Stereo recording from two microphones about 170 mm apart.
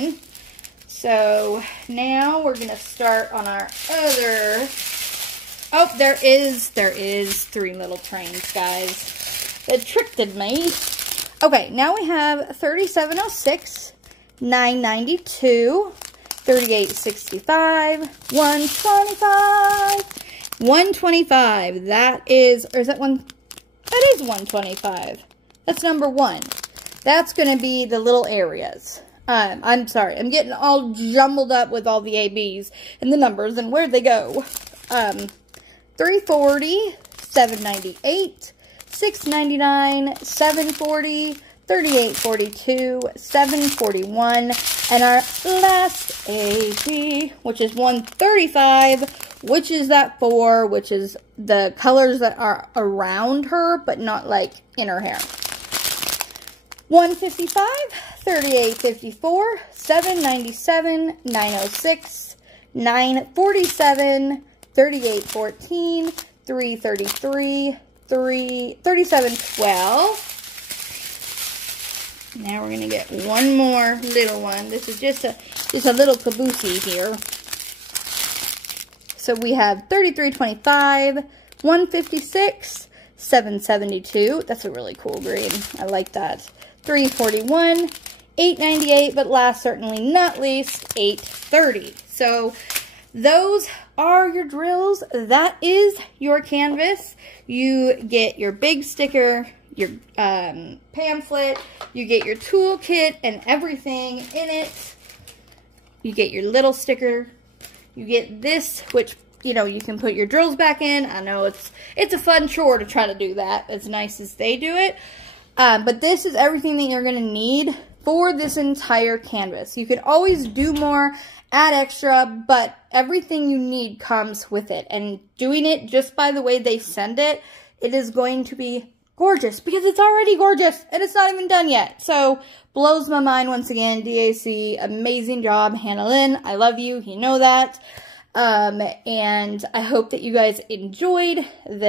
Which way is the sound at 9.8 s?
35° right (ahead or behind).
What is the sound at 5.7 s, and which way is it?
Speech, 40° right (ahead or behind).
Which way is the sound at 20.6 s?
40° right (ahead or behind).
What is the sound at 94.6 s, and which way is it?
Speech, 20° right (ahead or behind).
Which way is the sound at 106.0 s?
50° right (ahead or behind).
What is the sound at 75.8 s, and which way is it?
A woman's voice, 25° right (ahead or behind).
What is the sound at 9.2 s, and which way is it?
Crumpling, 60° right (ahead or behind).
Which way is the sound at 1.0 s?
50° right (ahead or behind).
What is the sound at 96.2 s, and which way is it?
A woman's voice, 45° right (ahead or behind).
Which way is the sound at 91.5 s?
40° right (ahead or behind).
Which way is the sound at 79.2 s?
20° right (ahead or behind).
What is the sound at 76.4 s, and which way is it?
Speech, centre (ahead or behind).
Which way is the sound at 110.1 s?
40° right (ahead or behind).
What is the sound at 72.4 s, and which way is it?
Speech, 50° right (ahead or behind).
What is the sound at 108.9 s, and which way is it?
Speech, 25° right (ahead or behind).